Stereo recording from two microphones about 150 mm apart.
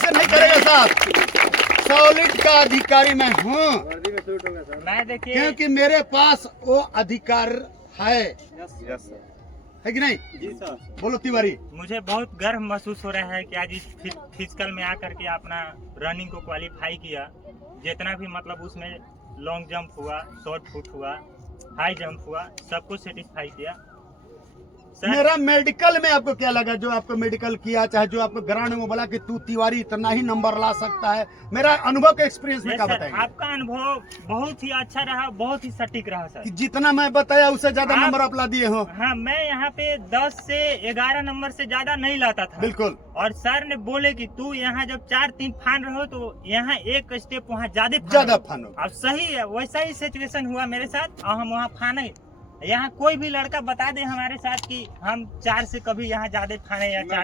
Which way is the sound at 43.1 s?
15° right (ahead or behind).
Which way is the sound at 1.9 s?
30° left (ahead or behind).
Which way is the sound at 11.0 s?
60° left (ahead or behind).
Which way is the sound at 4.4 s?
90° right.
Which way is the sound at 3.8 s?
90° right.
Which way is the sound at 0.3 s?
20° left (ahead or behind).